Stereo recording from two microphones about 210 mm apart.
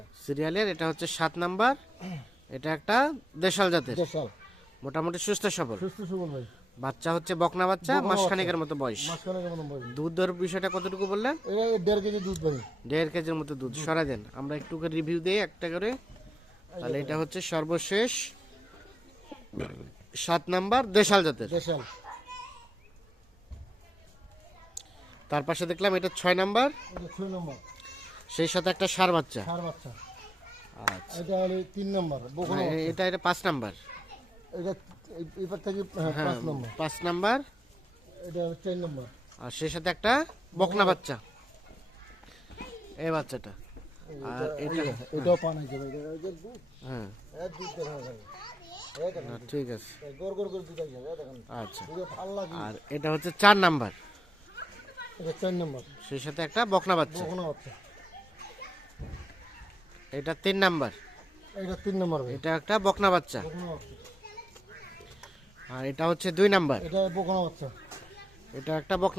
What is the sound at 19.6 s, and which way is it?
A man's voice, 5° left (ahead or behind).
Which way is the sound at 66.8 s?
35° right (ahead or behind).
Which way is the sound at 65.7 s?
Centre (ahead or behind).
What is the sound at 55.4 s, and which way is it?
Speech, 25° left (ahead or behind).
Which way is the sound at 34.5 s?
20° right (ahead or behind).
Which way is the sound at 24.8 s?
Centre (ahead or behind).